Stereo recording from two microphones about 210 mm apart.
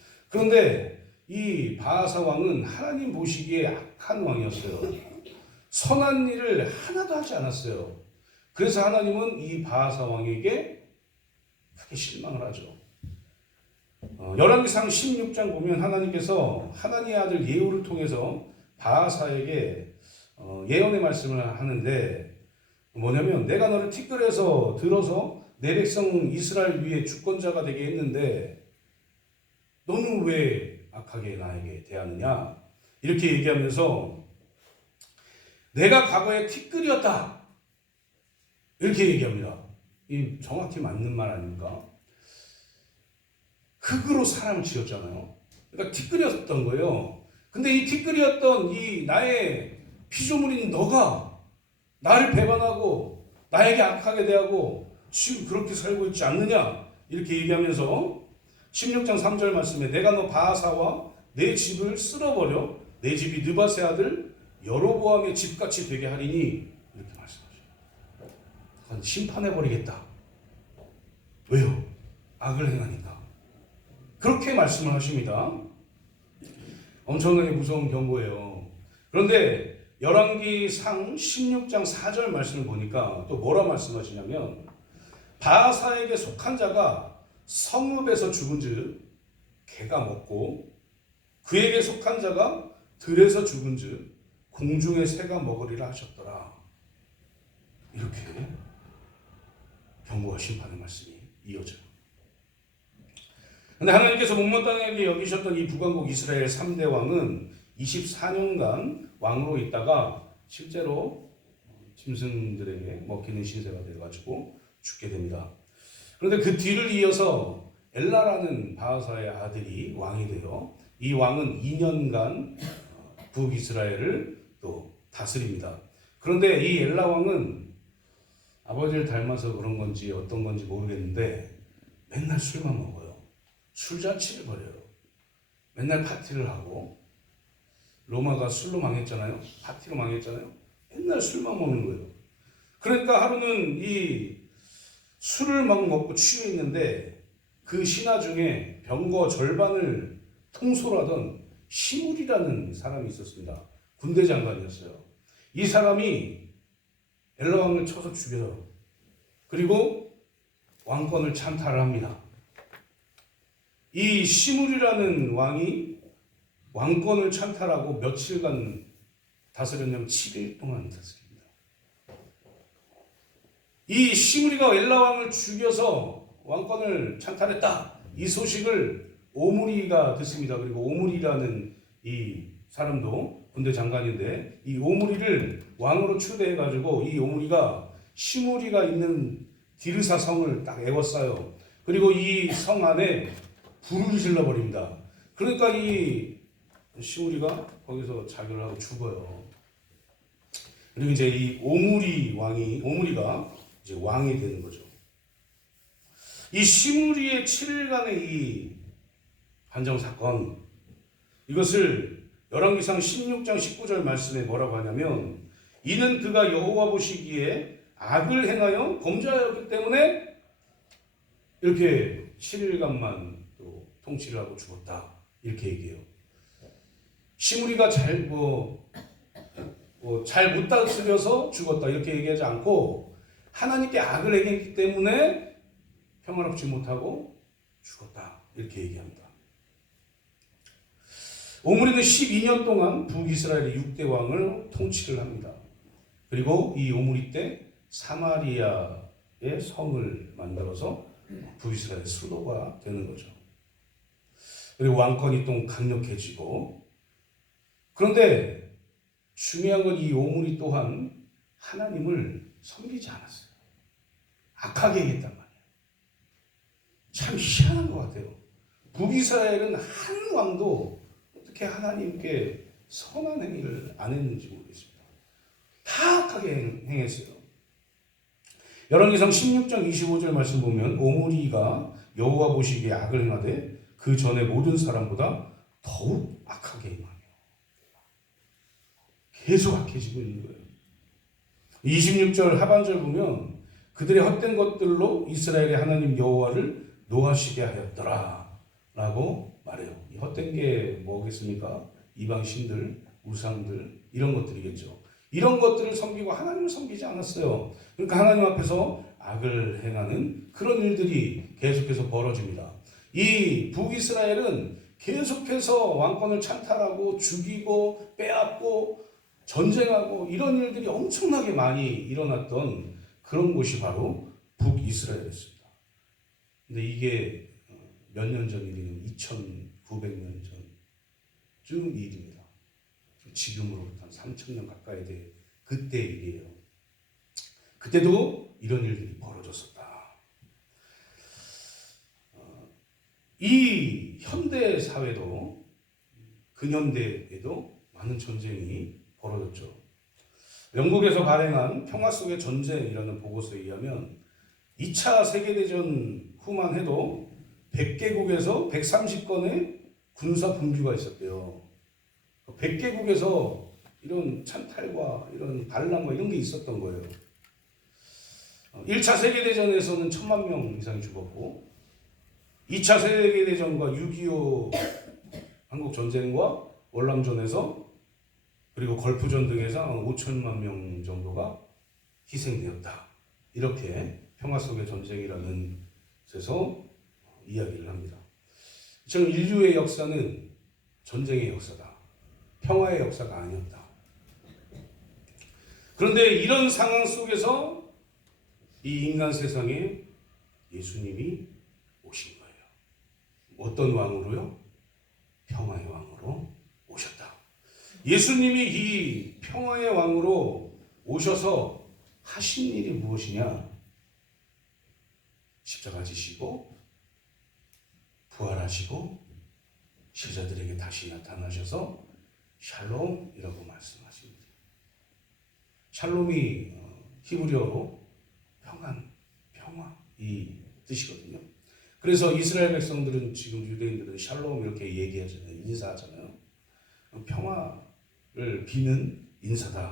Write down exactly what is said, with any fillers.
그런데 이 바하사 왕은 하나님 보시기에 악한 왕이었어요. 선한 일을 하나도 하지 않았어요. 그래서 하나님은 이 바하사 왕에게 크게 실망을 하죠. 어, 열왕기상 십육 장 보면 하나님께서 하나님의 아들 예후를 통해서 바하사에게 어, 예언의 말씀을 하는데 뭐냐면 내가 너를 티끌에서 들어서 내 백성 이스라엘 위에 주권자가 되게 했는데 너는 왜 악하게 나에게 대하느냐 이렇게 얘기하면서 내가 과거에 티끌이었다 이렇게 얘기합니다. 이 정확히 맞는 말 아닙니까? 흙으로 사람을 지었잖아요. 그러니까 티끌이었던 거예요. 근데 이 티끌이었던 이 나의 피조물인 너가 나를 배반하고 나에게 악하게 대하고 지금 그렇게 살고 있지 않느냐 이렇게 얘기하면서 십육 장 삼 절 말씀에 내가 너 바하사와 내 집을 쓸어버려 내 집이 느밧의 아들 여로보암의 집같이 되게 하리니 이렇게 말씀하셔요. 심판해버리겠다. 왜요? 악을 행하니까. 그렇게 말씀을 하십니다. 엄청나게 무서운 경고예요. 그런데 열왕기상 십육 장 사 절 말씀을 보니까 또 뭐라 말씀하시냐면 바하사에게 속한 자가 성읍에서 죽은즉 개가 먹고 그에게 속한 자가 들에서 죽은즉 공중의 새가 먹으리라 하셨더라. 이렇게 경고와 심판의 말씀이 이어져요. 그런데 하나님께서 못마땅하게 여기셨던 이 북왕국 이스라엘 삼 대 왕은 이십사 년간 왕으로 있다가 실제로 짐승들에게 먹히는 신세가 되어가지고 죽게 됩니다. 그런데 그 뒤를 이어서 엘라라는 바하사의 아들이 왕이 되어 이 왕은 이 년간 북이스라엘을 또 다스립니다. 그런데 이 엘라 왕은 아버지를 닮아서 그런 건지 어떤 건지 모르겠는데 맨날 술만 먹어요. 술잔치를 벌여요. 맨날 파티를 하고 로마가 술로 망했잖아요. 파티로 망했잖아요. 맨날 술만 먹는 거예요. 그러니까 하루는 이 술을 막 먹고 취해 있는데 그 신하 중에 병거 절반을 통솔하던 시물이라는 사람이 있었습니다. 군대 장관이었어요. 이 사람이 엘라 왕을 쳐서 죽여요. 그리고 왕권을 찬탈을 합니다. 이 시물이라는 왕이 왕권을 찬탈하고 며칠간 다스렸냐면 칠 일 동안 다스립니다. 이 시므리가 엘라 왕을 죽여서 왕권을 찬탈했다. 이 소식을 오므리가 듣습니다. 그리고 오므리라는 이 사람도 군대 장관인데 이 오므리를 왕으로 추대해가지고 이 오므리가 시므리가 있는 디르사 성을 딱 에워싸요. 그리고 이 성 안에 불을 질러버립니다. 그러니까 이 시므리가 거기서 자결을 하고 죽어요. 그리고 이제 이 오므리 왕이, 오므리가 이제 왕이 되는 거죠. 이 시므리의 칠 일간의 이 반정 사건, 이것을 열왕기상 십육 장 십구 절 말씀에 뭐라고 하냐면 이는 그가 여호와 보시기에 악을 행하여 범죄하였기 때문에 이렇게 칠 일간만 또 통치를 하고 죽었다. 이렇게 얘기해요. 시므리가 잘 뭐, 뭐 잘 못 다스려서 죽었다 이렇게 얘기하지 않고 하나님께 악을 행했기 때문에 평화롭지 못하고 죽었다 이렇게 얘기합니다. 오므리는 십이 년 동안 북이스라엘의 육 대 왕을 통치를 합니다. 그리고 이 오므리 때 사마리아의 성을 만들어서 북이스라엘의 수도가 되는 거죠. 그리고 왕권이 또 강력해지고, 그런데 중요한 건 이 오므리 또한 하나님을 섬기지 않았어요. 악하게 했단 말이에요. 참 희한한 것 같아요. 북이스라엘은 한 왕도 어떻게 하나님께 선한 행위를 안 했는지 모르겠습니다. 다 악하게 행했어요. 열왕기상 십육 장 이십오 절 말씀 보면 오므리가 여호와 보시기에 악을 행하되 그 전에 모든 사람보다 더욱 악하게 행하며 계속 악해지고 있는 거예요. 이십육 절 하반절 보면 그들의 헛된 것들로 이스라엘의 하나님 여호와를 노하시게 하였더라 라고 말해요. 이 헛된 게 뭐겠습니까? 이방신들, 우상들, 이런 것들이겠죠. 이런 것들을 섬기고 하나님을 섬기지 않았어요. 그러니까 하나님 앞에서 악을 행하는 그런 일들이 계속해서 벌어집니다. 이 북이스라엘은 계속해서 왕권을 찬탈하고 죽이고 빼앗고 전쟁하고 이런 일들이 엄청나게 많이 일어났던 그런 곳이 바로 북이스라엘이었습니다. 근데 이게 몇 년 전 일이면 이천구백 년 전쯤 일입니다. 지금으로부터 한 삼천 년 가까이 돼 그때 일이에요. 그때도 이런 일들이 벌어졌었다. 이 현대 사회도 근현대에도 많은 전쟁이 벌어졌죠. 영국에서 발행한 평화 속의 전쟁이라는 보고서에 의하면 이 차 세계대전 후만 해도 백 개국에서 백삼십 건의 군사 분규가 있었대요. 백 개국에서 이런 찬탈과 이런 반란과 이런 게 있었던 거예요. 일 차 세계대전에서는 천만 명 이상이 죽었고, 이 차 세계대전과 육이오 한국전쟁과 월남전에서 그리고 걸프전 등에서 오천만 명 정도가 희생되었다. 이렇게 평화 속의 전쟁이라는 데서 이야기를 합니다. 저는 인류의 역사는 전쟁의 역사다. 평화의 역사가 아니었다. 그런데 이런 상황 속에서 이 인간 세상에 예수님이 오신 거예요. 어떤 왕으로요? 평화의 왕으로 오셨다. 예수님이 이 평화의 왕으로 오셔서 하신 일이 무엇이냐? 십자가 지시고 부활하시고 제자들에게 다시 나타나셔서 샬롬이라고 말씀하십니다. 샬롬이 히브리어로 평안, 평화 이 뜻이거든요. 그래서 이스라엘 백성들은 지금 유대인들은 샬롬 이렇게 얘기하잖아요. 인사하잖아요. 평화를 비는 인사다.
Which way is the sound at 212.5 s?
40° right (ahead or behind).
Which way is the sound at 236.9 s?
40° right (ahead or behind).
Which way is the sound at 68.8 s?
40° right (ahead or behind).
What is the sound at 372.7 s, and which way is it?
Speech, 40° right (ahead or behind).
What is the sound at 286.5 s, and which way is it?
Beatboxing, 40° right (ahead or behind).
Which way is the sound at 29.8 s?
40° right (ahead or behind).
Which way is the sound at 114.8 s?
40° right (ahead or behind).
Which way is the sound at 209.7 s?
40° right (ahead or behind).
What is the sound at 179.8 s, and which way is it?
A man's voice, 40° right (ahead or behind).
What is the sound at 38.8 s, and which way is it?
A man's voice, 40° right (ahead or behind).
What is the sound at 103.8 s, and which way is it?
A man's voice, 40° right (ahead or behind).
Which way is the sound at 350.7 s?
40° right (ahead or behind).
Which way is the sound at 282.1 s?
40° right (ahead or behind).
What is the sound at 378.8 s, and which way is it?
Speech, 40° right (ahead or behind).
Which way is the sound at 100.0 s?
40° right (ahead or behind).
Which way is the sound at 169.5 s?
40° right (ahead or behind).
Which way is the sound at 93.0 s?
40° right (ahead or behind).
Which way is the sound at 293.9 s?
40° right (ahead or behind).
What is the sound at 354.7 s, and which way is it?
A man's voice, 40° right (ahead or behind).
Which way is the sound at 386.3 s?
40° right (ahead or behind).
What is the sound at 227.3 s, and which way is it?
A man's voice, 40° right (ahead or behind).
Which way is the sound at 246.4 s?
40° right (ahead or behind).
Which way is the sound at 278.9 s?
40° right (ahead or behind).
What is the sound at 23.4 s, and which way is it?
A man's voice, 40° right (ahead or behind).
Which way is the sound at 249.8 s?
35° right (ahead or behind).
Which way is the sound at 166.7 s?
40° right (ahead or behind).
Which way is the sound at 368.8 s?
40° right (ahead or behind).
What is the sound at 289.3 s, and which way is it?
A man's voice, 40° right (ahead or behind).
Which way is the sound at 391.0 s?
40° right (ahead or behind).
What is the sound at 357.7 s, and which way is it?
A man's voice, 40° right (ahead or behind).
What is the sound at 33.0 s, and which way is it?
A man's voice, 40° right (ahead or behind).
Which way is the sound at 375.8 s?
40° right (ahead or behind).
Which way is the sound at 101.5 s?
40° right (ahead or behind).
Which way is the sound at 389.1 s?
40° right (ahead or behind).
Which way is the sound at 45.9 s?
40° right (ahead or behind).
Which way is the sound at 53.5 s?
40° right (ahead or behind).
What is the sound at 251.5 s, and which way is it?
Speech, 40° right (ahead or behind).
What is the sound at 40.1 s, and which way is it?
A man's voice, 40° right (ahead or behind).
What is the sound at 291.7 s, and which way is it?
A man's voice, 40° right (ahead or behind).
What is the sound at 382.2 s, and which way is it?
Speech, 40° right (ahead or behind).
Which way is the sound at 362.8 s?
40° right (ahead or behind).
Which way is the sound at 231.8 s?
40° right (ahead or behind).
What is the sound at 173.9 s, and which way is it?
A man's voice, 40° right (ahead or behind).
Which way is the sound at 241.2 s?
40° right (ahead or behind).